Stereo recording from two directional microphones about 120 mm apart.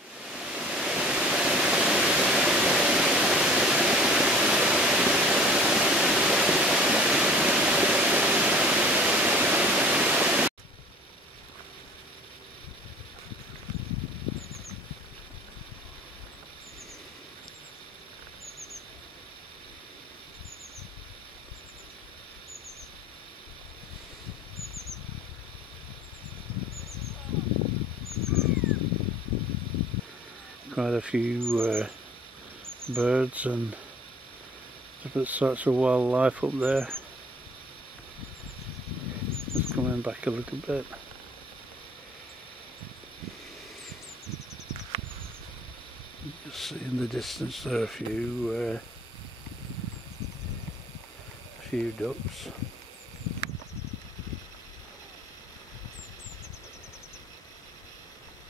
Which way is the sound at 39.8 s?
10° right (ahead or behind).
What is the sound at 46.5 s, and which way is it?
Speech, centre (ahead or behind).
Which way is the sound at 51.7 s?
Centre (ahead or behind).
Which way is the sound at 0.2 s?
5° right (ahead or behind).